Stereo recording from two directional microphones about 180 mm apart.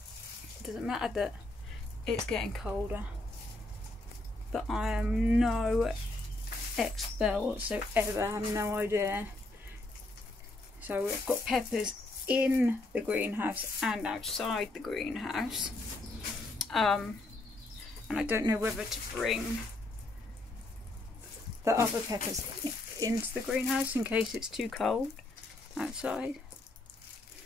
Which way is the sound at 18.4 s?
20° right (ahead or behind).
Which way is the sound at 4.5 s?
Centre (ahead or behind).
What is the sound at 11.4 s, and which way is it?
Speech, 5° right (ahead or behind).